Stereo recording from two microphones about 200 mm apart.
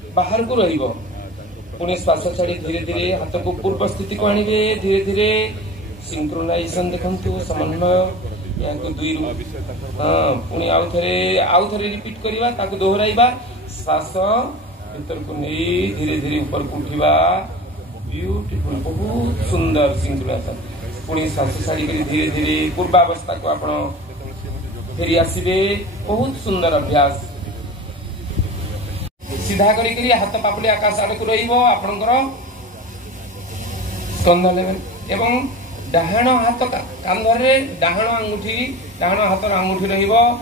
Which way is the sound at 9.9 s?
30° left (ahead or behind).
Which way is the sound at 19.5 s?
25° left (ahead or behind).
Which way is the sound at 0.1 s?
30° left (ahead or behind).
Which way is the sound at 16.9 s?
25° left (ahead or behind).